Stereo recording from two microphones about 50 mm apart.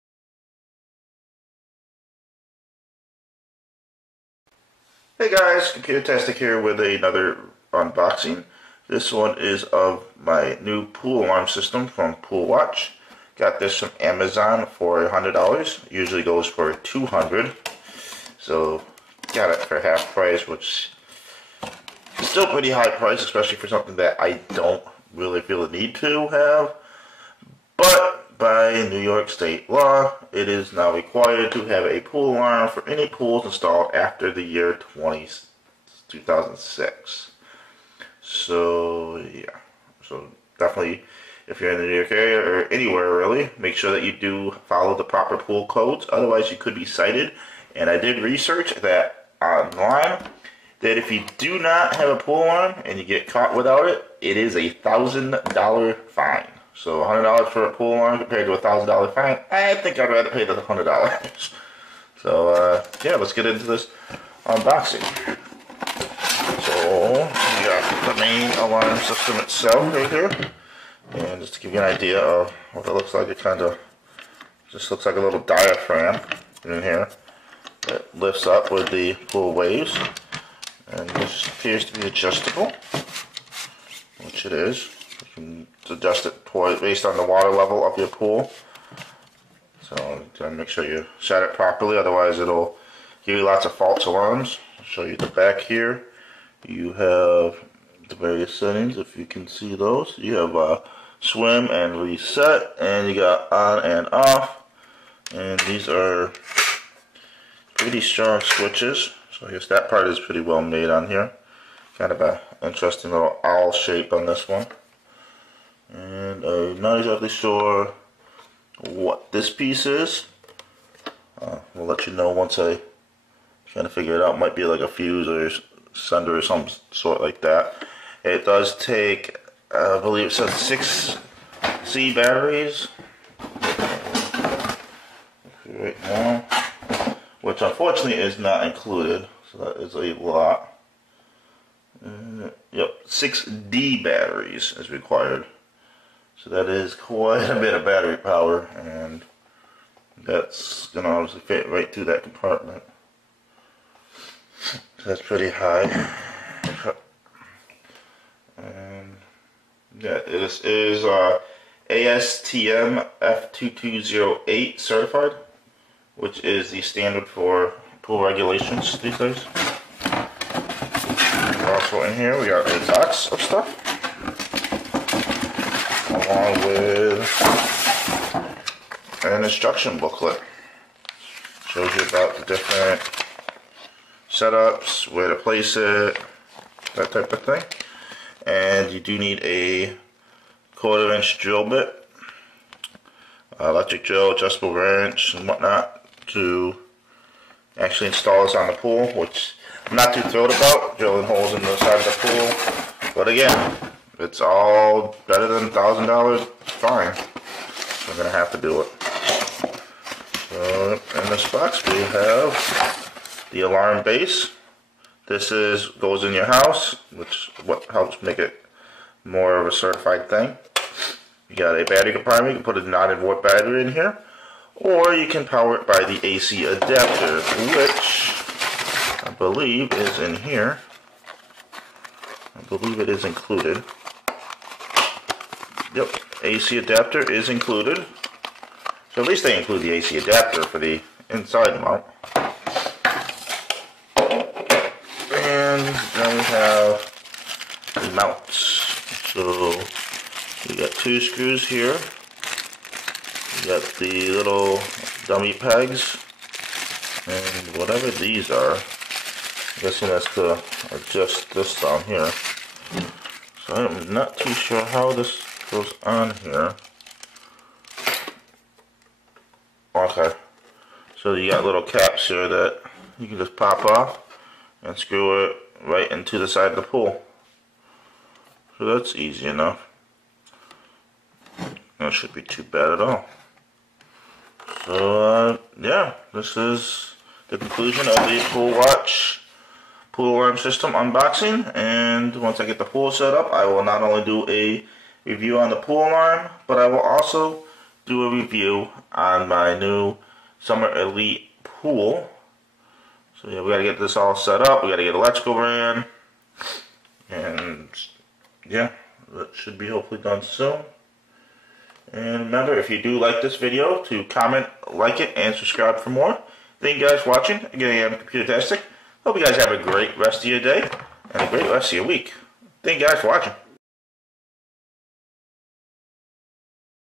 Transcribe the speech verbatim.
Hey guys, Computertastic here with another unboxing. This one is of my new pool alarm system from Pool Watch. Got this from Amazon for one hundred dollars. Usually goes for two hundred dollars. So got it for half price, which is still pretty high price, especially for something that I don't really feel the need to have. But by New York State law, it is now required to have a pool alarm for any pools installed after the year two thousand six. So yeah, so definitely if you're in the New York area or anywhere really, make sure that you do follow the proper pool codes. Otherwise you could be cited. And I did research that online, that if you do not have a pool alarm and you get caught without it, it is a one thousand dollar fine. So one hundred dollars for a pool alarm compared to a one thousand dollar fine, I think I'd rather pay the one hundred dollars. So uh, yeah, let's get into this unboxing. So we got the main alarm system itself right here. And just to give you an idea of what it looks like, it kind of just looks like a little diaphragm in here that lifts up with the pool waves. And this appears to be adjustable, which it is. You can adjust it toward, based on the water level of your pool. So make sure you set it properly, otherwise it'll give you lots of false alarms. I'll show you the back here. You have the various settings, if you can see those. You have uh, swim and reset, and you got on and off. And these are pretty strong switches. So I guess that part is pretty well made on here. Kind of an interesting little owl shape on this one. And I'm not exactly sure what this piece is. Uh, we'll let you know once I kind of figure it out. It might be like a fuse or sender or some sort like that. It does take, uh, I believe it says six C batteries right now, which unfortunately is not included. So that is a lot. Uh, yep, six D batteries is required. So that is quite a bit of battery power, and that's going to obviously fit right through that compartment. So that's pretty high. And yeah, this is uh, A S T M F two two zero eight certified. which is the standard for pool regulations these days. Also in here we got a box of stuff, along with an instruction booklet. Shows you about the different setups, where to place it, that type of thing. And you do need a quarter inch drill bit, electric drill, adjustable wrench and whatnot to actually install this on the pool, which I'm not too thrilled about, drilling holes in the side of the pool. But again, it's all better than a thousand dollars fine. We're going to have to do it. So in this box we have the alarm base. This is goes in your house, which what helps make it more of a certified thing. You got a battery compartment. You can put a nine volt battery in here, or you can power it by the A C adapter, which I believe is in here. I believe it is included. Yep, A C adapter is included. So at least they include the A C adapter for the inside mount. And then we have the mounts. So we got two screws here. We got the little dummy pegs, and whatever these are, I'm guessing that's to adjust this down here. So I'm not too sure how this goes on here. Okay, so you got little caps here that you can just pop off and screw it right into the side of the pool. So that's easy enough. That shouldn't be too bad at all. So uh, yeah, this is the conclusion of the Pool Watch pool alarm system unboxing. And once I get the pool set up, I will not only do a review on the pool alarm, but I will also do a review on my new Summer Elite pool. So yeah, we gotta get this all set up. We gotta get electrical ran, and yeah, that should be hopefully done soon. And remember, if you do like this video, to comment, like it, and subscribe for more. Thank you guys for watching. Again, I'm Computertastic. Hope you guys have a great rest of your day and a great rest of your week. Thank you guys for watching.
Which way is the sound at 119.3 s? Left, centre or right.
Right.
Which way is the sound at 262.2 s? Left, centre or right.
Centre.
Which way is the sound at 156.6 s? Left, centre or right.
Centre.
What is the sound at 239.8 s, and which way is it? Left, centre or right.
Speech, right.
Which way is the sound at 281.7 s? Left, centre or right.
Right.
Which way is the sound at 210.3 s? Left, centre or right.
Centre.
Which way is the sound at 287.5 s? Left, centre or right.
Right.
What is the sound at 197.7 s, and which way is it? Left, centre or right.
Speech, right.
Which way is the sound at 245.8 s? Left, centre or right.
Centre.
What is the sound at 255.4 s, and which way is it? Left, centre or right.
Speech, right.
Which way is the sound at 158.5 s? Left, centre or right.
Centre.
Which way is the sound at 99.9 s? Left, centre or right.
Centre.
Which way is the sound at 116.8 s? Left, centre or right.
Right.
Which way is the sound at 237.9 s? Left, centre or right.
Centre.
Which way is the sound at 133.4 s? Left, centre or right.
Centre.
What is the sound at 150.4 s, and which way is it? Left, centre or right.
Speech, centre.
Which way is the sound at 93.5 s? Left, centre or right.
Centre.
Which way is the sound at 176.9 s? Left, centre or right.
Left.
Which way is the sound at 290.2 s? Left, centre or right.
Right.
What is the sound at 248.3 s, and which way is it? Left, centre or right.
Speech, right.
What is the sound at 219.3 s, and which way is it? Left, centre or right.
Speech, right.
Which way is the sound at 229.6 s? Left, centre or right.
Right.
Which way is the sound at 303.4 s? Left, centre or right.
Right.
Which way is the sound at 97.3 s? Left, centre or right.
Right.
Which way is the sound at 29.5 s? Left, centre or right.
Centre.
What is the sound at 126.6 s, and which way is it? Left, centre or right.
Speech, right.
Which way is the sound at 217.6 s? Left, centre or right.
Centre.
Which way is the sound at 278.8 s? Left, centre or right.
Right.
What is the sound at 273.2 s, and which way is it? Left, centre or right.
Speech, right.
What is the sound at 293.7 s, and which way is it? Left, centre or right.
Speech, right.